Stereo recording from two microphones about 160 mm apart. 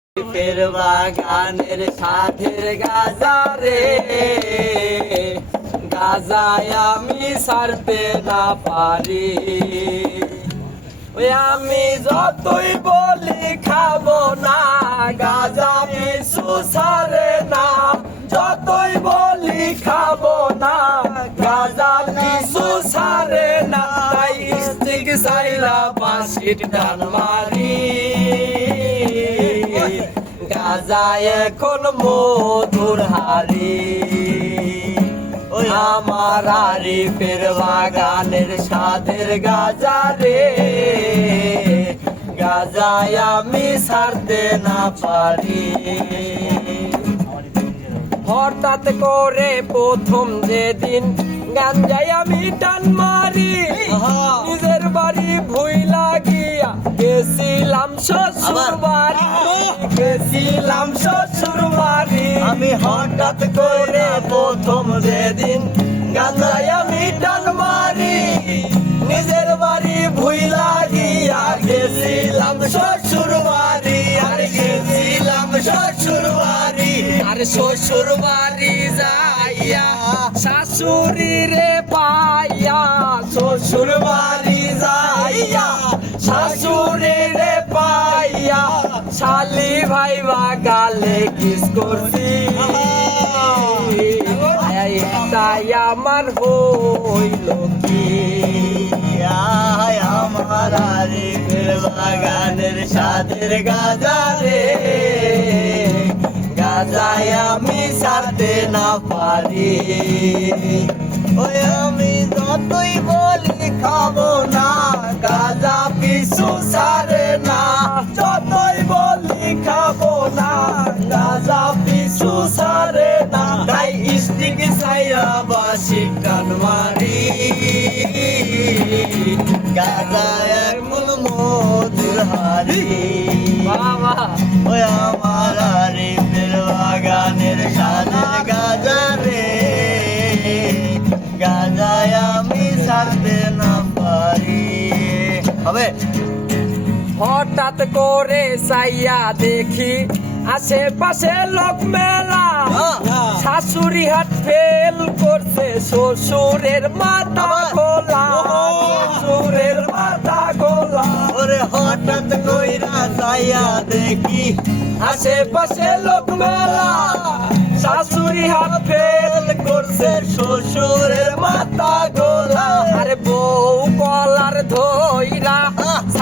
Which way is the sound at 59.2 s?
45° left (ahead or behind).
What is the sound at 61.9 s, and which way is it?
Music, 15° right (ahead or behind).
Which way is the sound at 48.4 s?
20° right (ahead or behind).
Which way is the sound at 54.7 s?
20° right (ahead or behind).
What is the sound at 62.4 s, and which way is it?
Speech, 10° left (ahead or behind).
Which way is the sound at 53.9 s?
35° left (ahead or behind).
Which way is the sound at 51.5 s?
25° right (ahead or behind).